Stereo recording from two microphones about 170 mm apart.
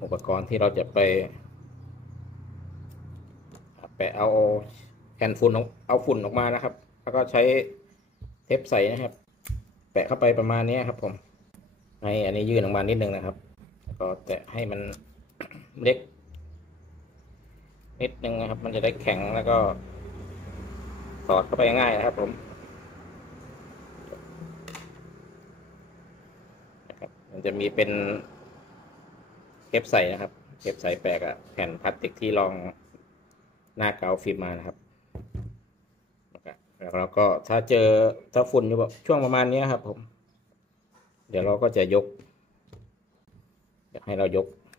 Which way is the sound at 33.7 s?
40° left (ahead or behind).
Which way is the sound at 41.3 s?
35° left (ahead or behind).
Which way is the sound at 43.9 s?
35° left (ahead or behind).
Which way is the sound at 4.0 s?
45° left (ahead or behind).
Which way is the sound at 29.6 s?
40° left (ahead or behind).